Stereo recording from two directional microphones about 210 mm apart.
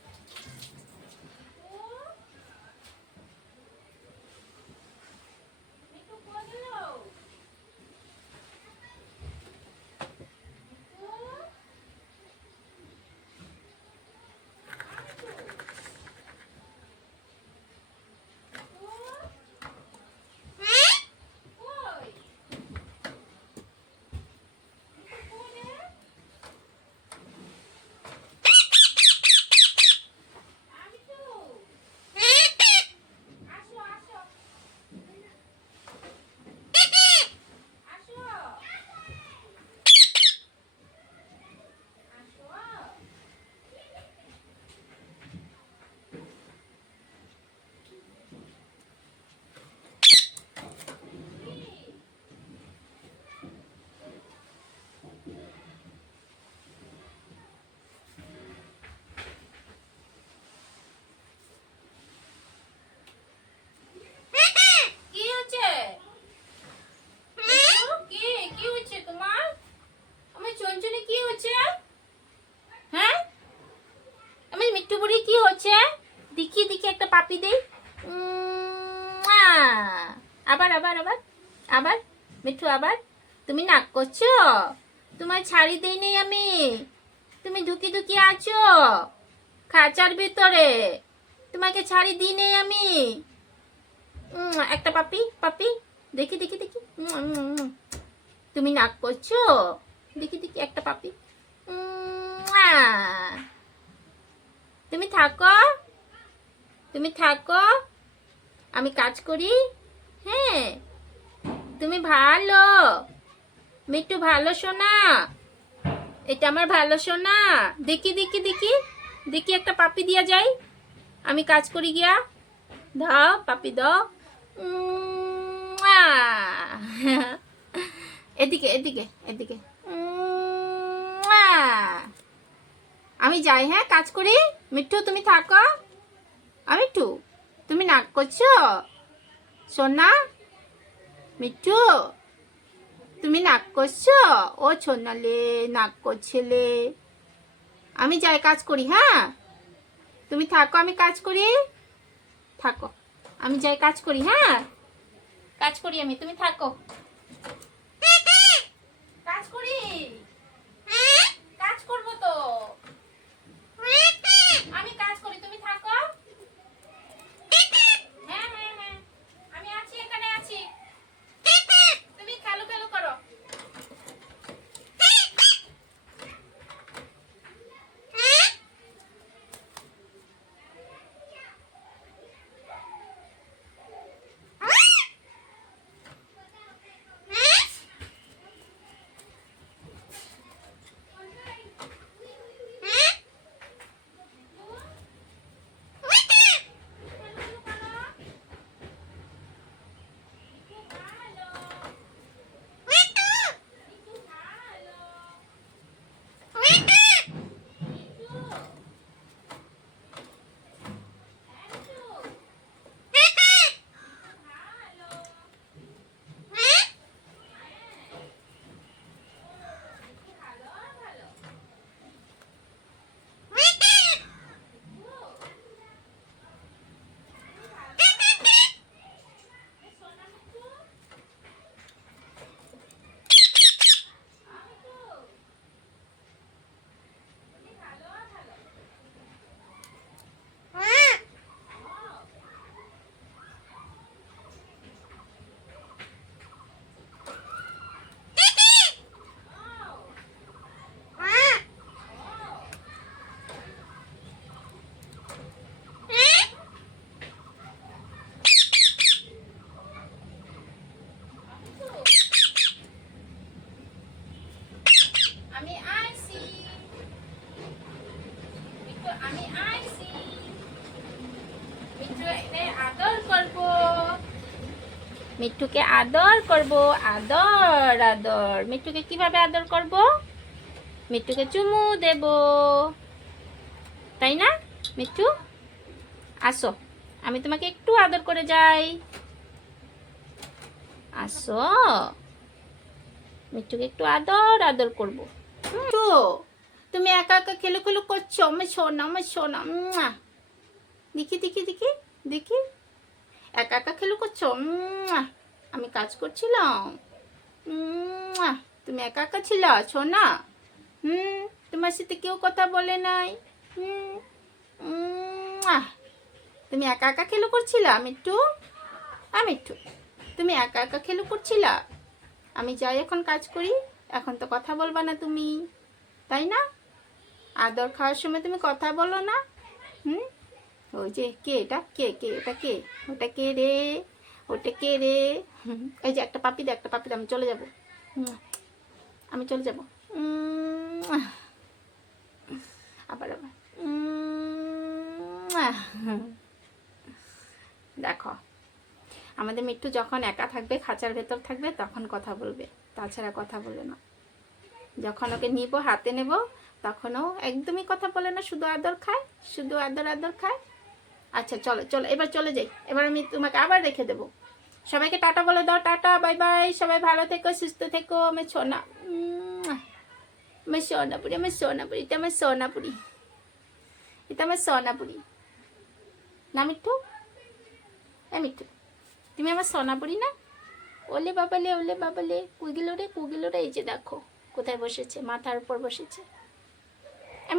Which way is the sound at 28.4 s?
25° left (ahead or behind).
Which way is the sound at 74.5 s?
Centre (ahead or behind).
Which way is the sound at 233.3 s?
20° left (ahead or behind).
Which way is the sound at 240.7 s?
25° left (ahead or behind).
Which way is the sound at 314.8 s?
10° left (ahead or behind).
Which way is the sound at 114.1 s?
5° left (ahead or behind).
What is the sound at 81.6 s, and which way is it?
A woman's voice, 10° left (ahead or behind).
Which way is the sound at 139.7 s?
10° right (ahead or behind).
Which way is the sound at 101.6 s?
15° left (ahead or behind).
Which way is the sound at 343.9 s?
10° left (ahead or behind).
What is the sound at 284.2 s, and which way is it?
Speech, centre (ahead or behind).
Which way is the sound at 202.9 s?
20° left (ahead or behind).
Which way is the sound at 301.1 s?
10° left (ahead or behind).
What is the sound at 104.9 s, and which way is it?
Speech, 10° left (ahead or behind).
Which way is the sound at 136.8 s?
10° right (ahead or behind).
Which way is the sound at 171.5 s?
10° left (ahead or behind).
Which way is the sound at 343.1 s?
10° left (ahead or behind).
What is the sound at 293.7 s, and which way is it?
A woman's voice, 5° left (ahead or behind).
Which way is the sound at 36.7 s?
25° left (ahead or behind).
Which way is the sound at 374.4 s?
10° left (ahead or behind).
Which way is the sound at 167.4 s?
20° left (ahead or behind).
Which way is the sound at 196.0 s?
20° left (ahead or behind).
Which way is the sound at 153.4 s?
15° right (ahead or behind).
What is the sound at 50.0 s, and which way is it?
Squeak, centre (ahead or behind).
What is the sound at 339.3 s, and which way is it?
Humming, 10° left (ahead or behind).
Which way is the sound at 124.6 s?
Centre (ahead or behind).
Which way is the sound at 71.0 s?
10° left (ahead or behind).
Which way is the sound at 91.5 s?
10° left (ahead or behind).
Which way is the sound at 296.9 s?
10° left (ahead or behind).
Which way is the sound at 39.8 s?
25° left (ahead or behind).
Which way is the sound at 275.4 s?
5° left (ahead or behind).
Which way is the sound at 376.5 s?
15° left (ahead or behind).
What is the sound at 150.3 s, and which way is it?
Speech, 10° right (ahead or behind).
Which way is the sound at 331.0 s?
10° left (ahead or behind).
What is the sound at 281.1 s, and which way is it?
A woman's voice, centre (ahead or behind).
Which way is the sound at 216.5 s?
15° left (ahead or behind).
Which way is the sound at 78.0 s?
15° left (ahead or behind).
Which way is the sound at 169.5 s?
5° left (ahead or behind).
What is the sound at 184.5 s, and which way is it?
Cat, 15° left (ahead or behind).